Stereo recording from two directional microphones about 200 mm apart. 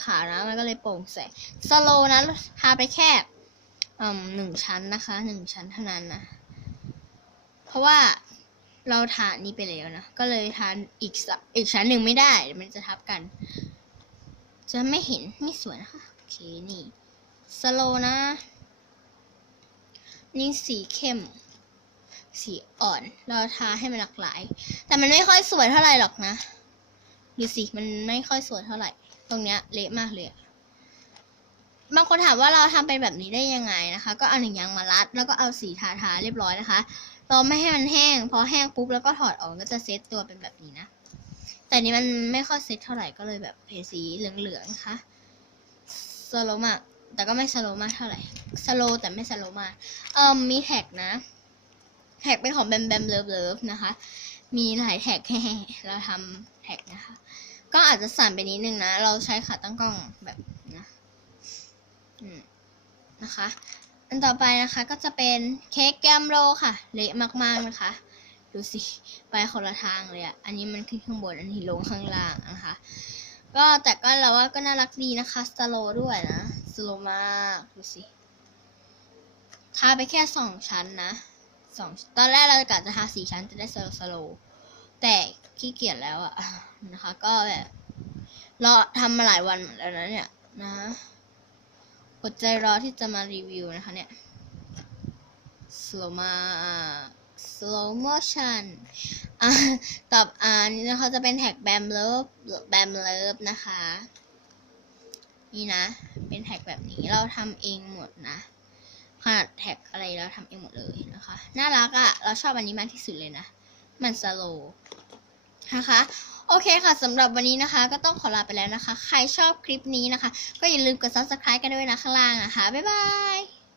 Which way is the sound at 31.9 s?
45° right (ahead or behind).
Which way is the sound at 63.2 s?
45° right (ahead or behind).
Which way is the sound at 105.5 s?
45° right (ahead or behind).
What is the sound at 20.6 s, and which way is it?
A woman's voice, 45° right (ahead or behind).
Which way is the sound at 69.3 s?
45° right (ahead or behind).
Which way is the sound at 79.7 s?
45° right (ahead or behind).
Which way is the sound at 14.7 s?
45° right (ahead or behind).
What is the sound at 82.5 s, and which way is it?
A woman's voice, 45° right (ahead or behind).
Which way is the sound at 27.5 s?
45° right (ahead or behind).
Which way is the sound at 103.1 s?
45° right (ahead or behind).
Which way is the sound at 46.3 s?
45° right (ahead or behind).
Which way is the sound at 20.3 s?
45° right (ahead or behind).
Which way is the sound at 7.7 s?
45° right (ahead or behind).